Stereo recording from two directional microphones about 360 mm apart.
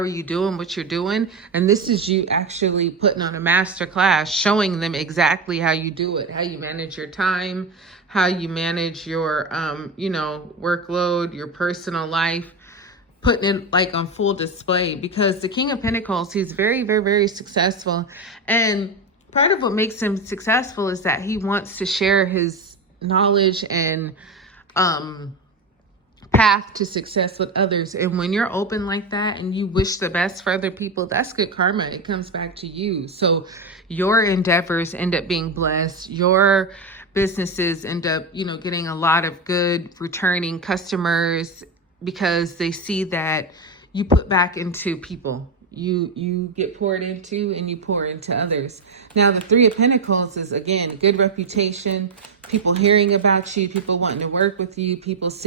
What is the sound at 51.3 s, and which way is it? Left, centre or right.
Speech, centre.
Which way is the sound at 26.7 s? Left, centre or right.
Centre.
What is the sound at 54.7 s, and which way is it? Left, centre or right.
Speech, centre.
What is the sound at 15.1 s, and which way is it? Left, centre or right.
Speech, centre.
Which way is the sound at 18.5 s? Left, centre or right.
Centre.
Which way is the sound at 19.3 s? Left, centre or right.
Centre.